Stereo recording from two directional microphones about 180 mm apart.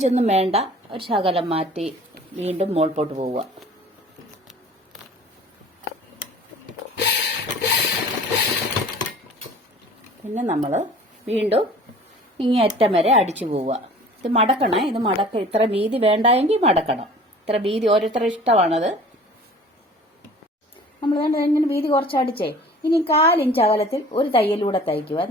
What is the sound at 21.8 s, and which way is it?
A woman's voice, 30° left (ahead or behind).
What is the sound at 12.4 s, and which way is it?
A woman's voice, 30° right (ahead or behind).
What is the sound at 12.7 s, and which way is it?
A woman's voice, 35° right (ahead or behind).